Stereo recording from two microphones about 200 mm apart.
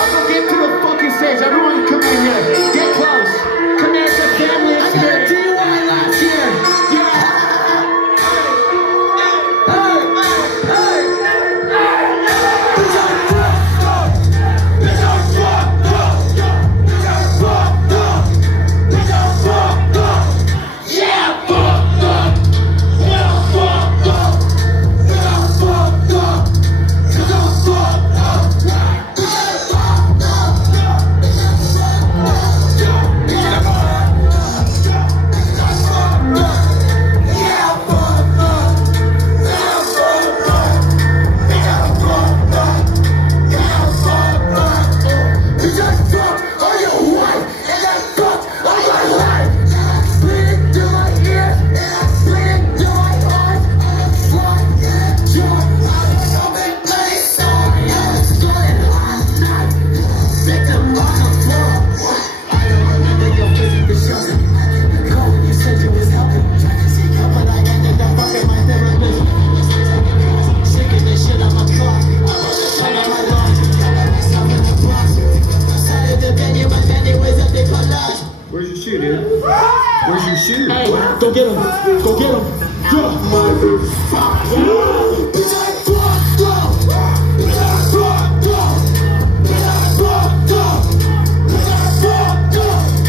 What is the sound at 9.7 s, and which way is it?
Music, 60° left (ahead or behind).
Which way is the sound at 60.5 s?
55° left (ahead or behind).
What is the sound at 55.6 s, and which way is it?
Music, 50° left (ahead or behind).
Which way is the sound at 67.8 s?
40° left (ahead or behind).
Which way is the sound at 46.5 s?
60° left (ahead or behind).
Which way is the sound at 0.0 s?
45° left (ahead or behind).